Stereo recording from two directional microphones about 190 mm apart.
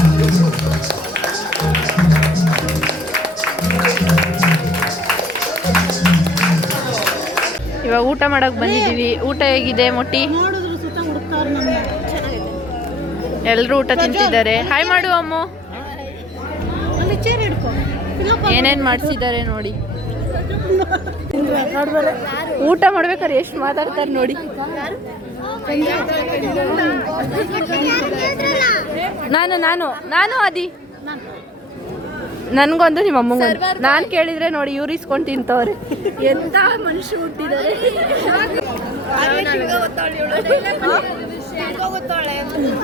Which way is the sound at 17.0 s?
60° right (ahead or behind).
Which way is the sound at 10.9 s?
75° right (ahead or behind).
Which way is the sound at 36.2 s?
55° right (ahead or behind).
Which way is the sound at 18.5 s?
10° right (ahead or behind).